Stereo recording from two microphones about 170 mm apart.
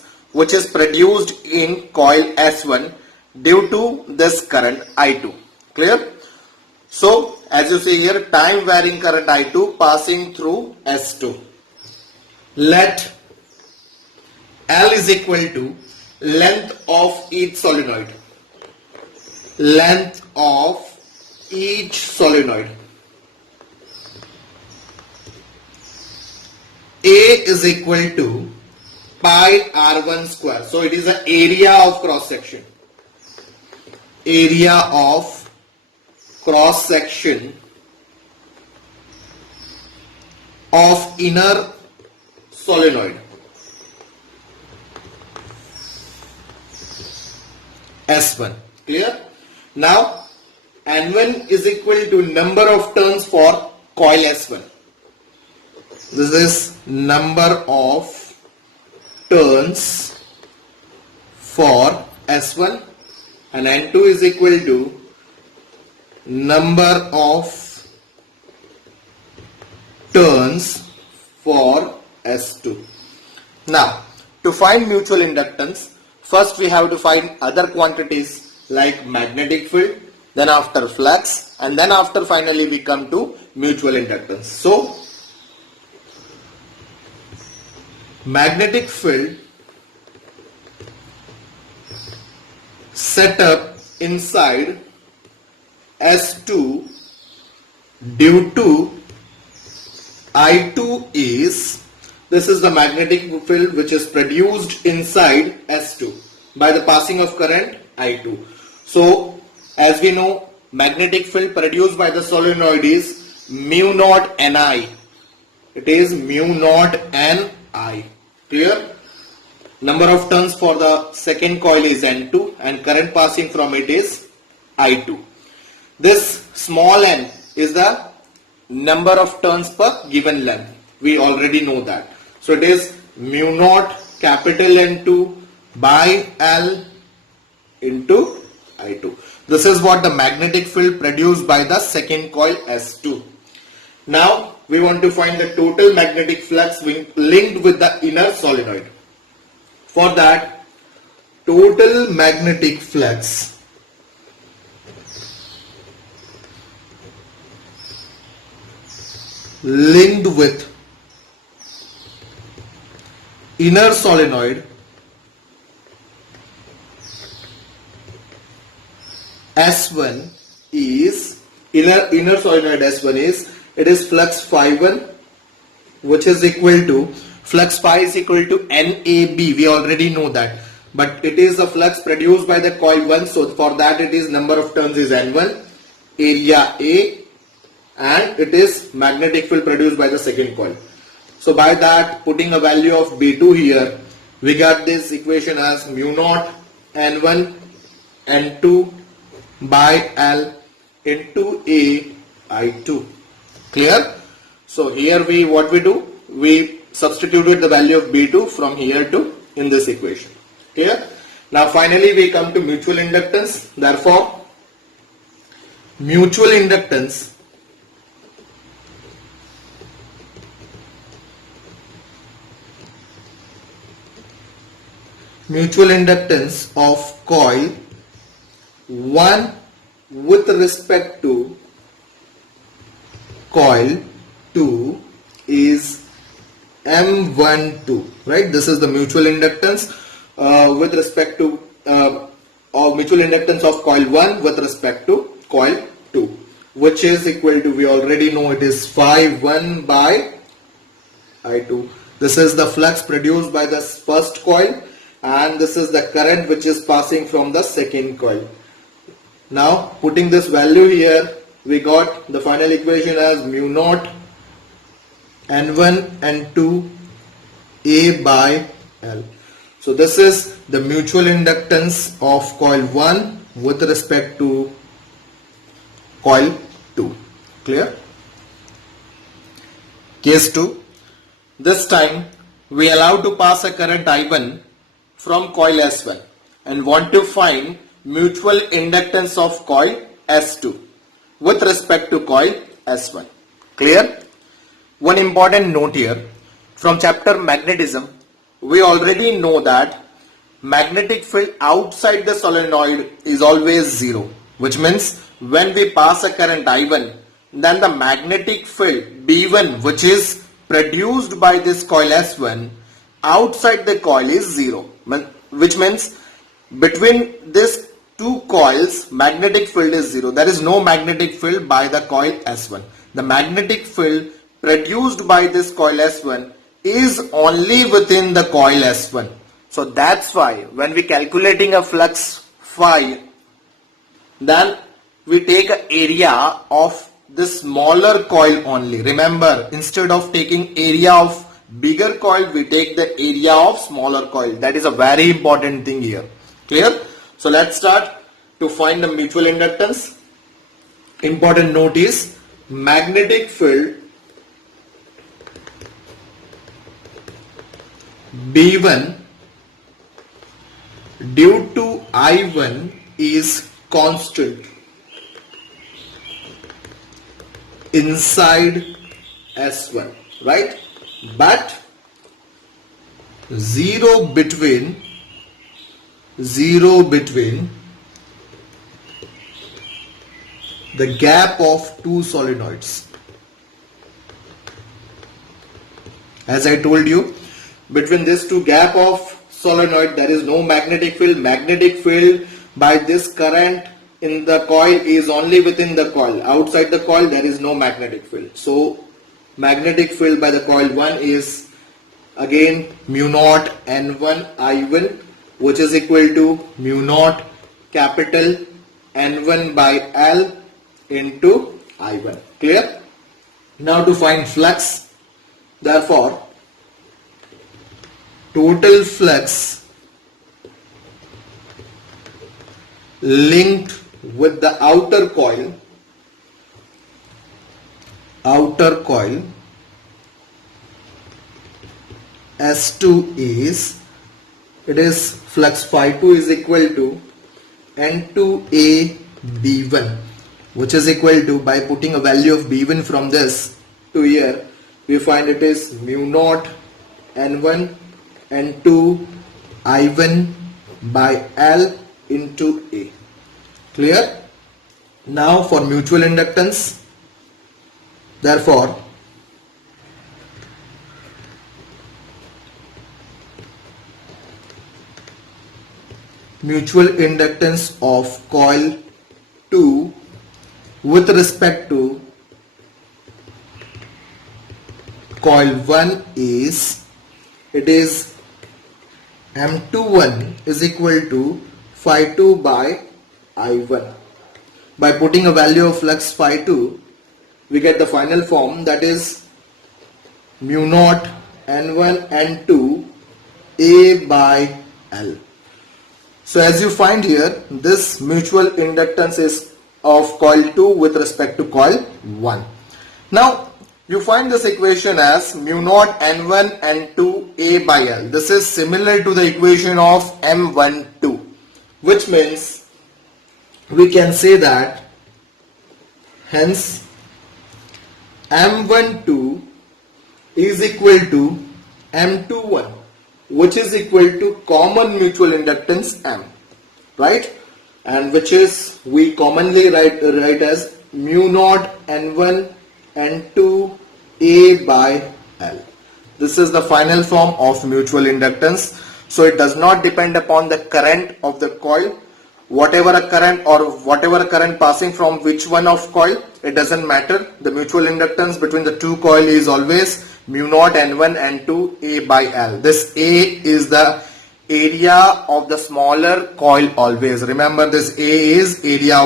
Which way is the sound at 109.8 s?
40° left (ahead or behind).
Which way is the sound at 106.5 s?
50° left (ahead or behind).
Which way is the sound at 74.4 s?
20° left (ahead or behind).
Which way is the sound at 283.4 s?
30° left (ahead or behind).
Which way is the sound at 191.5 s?
55° left (ahead or behind).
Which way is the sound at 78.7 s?
45° left (ahead or behind).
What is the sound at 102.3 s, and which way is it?
Speech, 60° left (ahead or behind).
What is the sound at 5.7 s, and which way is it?
A man's voice, 25° left (ahead or behind).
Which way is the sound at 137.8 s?
45° left (ahead or behind).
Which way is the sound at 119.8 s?
40° left (ahead or behind).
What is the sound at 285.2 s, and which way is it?
Speech, 30° left (ahead or behind).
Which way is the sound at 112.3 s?
60° left (ahead or behind).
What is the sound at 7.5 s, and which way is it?
Speech, 25° left (ahead or behind).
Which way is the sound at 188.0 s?
60° left (ahead or behind).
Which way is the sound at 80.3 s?
30° left (ahead or behind).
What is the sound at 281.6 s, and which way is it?
Speech, 30° left (ahead or behind).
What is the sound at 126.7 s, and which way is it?
A man's voice, 40° left (ahead or behind).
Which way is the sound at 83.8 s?
45° left (ahead or behind).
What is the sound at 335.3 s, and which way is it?
A man's voice, 15° left (ahead or behind).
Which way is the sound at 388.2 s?
55° left (ahead or behind).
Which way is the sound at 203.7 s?
30° left (ahead or behind).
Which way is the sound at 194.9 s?
60° left (ahead or behind).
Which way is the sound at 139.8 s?
35° left (ahead or behind).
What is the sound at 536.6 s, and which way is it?
A man's voice, 30° left (ahead or behind).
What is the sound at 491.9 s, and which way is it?
Speech, 60° left (ahead or behind).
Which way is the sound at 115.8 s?
50° left (ahead or behind).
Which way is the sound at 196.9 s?
55° left (ahead or behind).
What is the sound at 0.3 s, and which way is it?
Speech, 20° left (ahead or behind).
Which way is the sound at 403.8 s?
65° left (ahead or behind).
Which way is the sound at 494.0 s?
60° left (ahead or behind).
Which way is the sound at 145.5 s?
55° left (ahead or behind).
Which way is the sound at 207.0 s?
30° left (ahead or behind).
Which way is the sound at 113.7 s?
45° left (ahead or behind).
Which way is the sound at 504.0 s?
25° left (ahead or behind).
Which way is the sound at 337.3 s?
25° left (ahead or behind).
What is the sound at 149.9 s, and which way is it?
Speech, 60° left (ahead or behind).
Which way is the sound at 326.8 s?
20° left (ahead or behind).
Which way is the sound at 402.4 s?
70° left (ahead or behind).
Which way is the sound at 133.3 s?
50° left (ahead or behind).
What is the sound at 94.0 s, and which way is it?
A man's voice, 45° left (ahead or behind).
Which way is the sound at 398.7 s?
70° left (ahead or behind).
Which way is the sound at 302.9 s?
25° left (ahead or behind).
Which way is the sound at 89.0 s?
60° left (ahead or behind).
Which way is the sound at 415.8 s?
70° left (ahead or behind).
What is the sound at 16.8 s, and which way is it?
Cutlery, 55° left (ahead or behind).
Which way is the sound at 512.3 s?
50° left (ahead or behind).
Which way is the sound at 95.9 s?
50° left (ahead or behind).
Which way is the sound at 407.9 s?
60° left (ahead or behind).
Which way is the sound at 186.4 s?
50° left (ahead or behind).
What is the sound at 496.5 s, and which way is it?
Speech, 30° left (ahead or behind).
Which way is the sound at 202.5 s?
50° left (ahead or behind).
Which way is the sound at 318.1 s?
20° left (ahead or behind).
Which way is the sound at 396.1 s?
55° left (ahead or behind).